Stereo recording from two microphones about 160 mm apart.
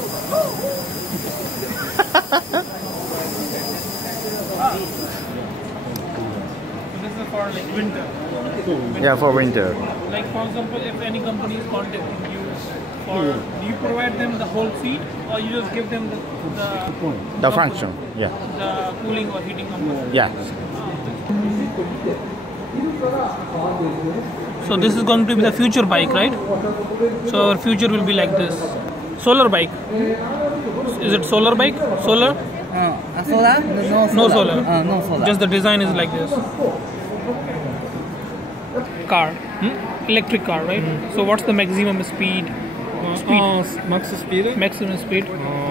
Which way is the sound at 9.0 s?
25° right (ahead or behind).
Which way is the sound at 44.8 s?
70° right (ahead or behind).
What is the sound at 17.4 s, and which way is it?
Speech, 30° right (ahead or behind).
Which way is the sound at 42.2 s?
60° right (ahead or behind).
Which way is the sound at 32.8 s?
75° right (ahead or behind).